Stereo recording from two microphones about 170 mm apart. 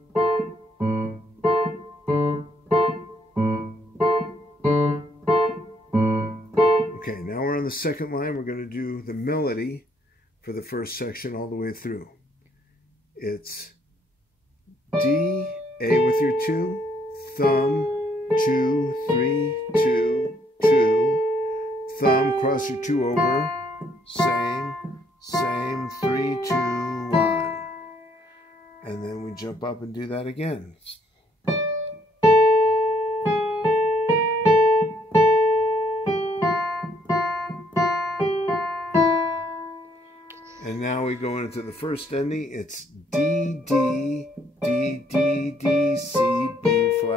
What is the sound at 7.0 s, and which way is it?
Speech, 60° left (ahead or behind).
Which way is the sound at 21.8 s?
60° left (ahead or behind).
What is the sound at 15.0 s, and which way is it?
Speech, 60° left (ahead or behind).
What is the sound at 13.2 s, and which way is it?
Speech, 60° left (ahead or behind).